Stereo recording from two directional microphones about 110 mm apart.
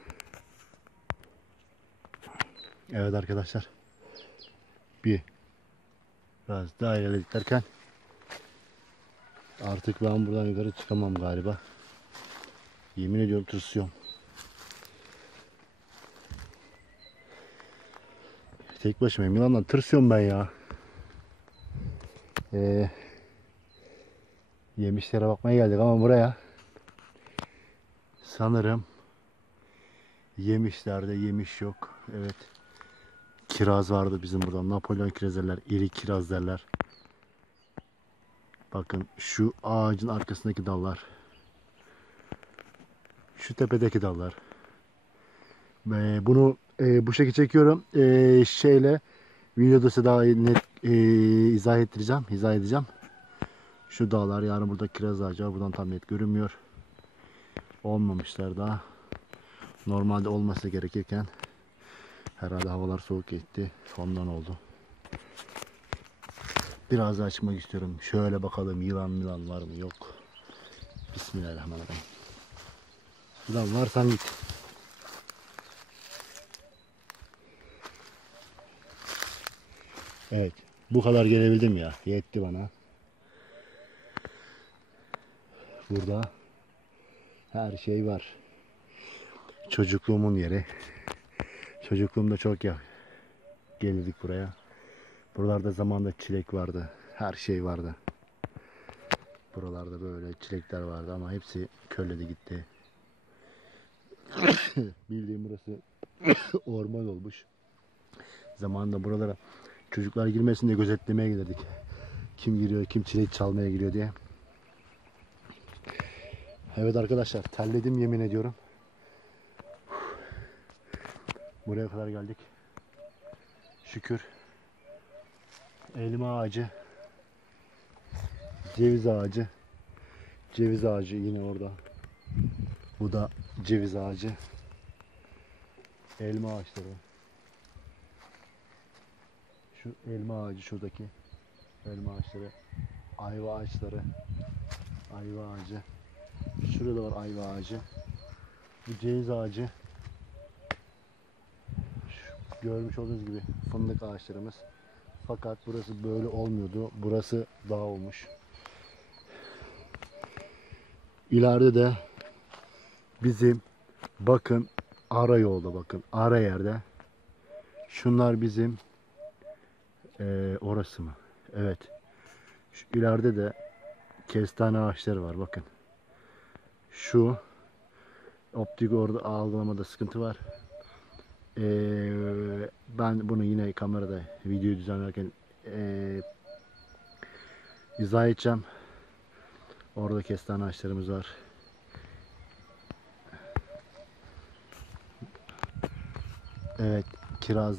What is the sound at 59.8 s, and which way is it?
Speech, 5° left (ahead or behind).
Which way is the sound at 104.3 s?
70° right (ahead or behind).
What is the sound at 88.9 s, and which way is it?
Whispering, 75° right (ahead or behind).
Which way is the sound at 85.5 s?
60° right (ahead or behind).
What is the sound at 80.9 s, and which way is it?
Speech, 85° right.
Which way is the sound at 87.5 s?
90° right.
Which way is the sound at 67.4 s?
35° right (ahead or behind).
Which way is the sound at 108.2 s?
20° right (ahead or behind).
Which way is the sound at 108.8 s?
5° right (ahead or behind).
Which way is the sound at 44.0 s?
5° right (ahead or behind).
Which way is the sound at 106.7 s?
85° right.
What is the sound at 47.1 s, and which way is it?
Speech, 5° left (ahead or behind).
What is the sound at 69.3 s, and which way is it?
Speech, 50° right (ahead or behind).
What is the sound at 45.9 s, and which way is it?
Speech, 10° right (ahead or behind).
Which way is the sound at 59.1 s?
35° right (ahead or behind).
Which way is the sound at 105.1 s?
55° right (ahead or behind).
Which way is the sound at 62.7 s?
35° right (ahead or behind).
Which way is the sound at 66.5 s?
50° right (ahead or behind).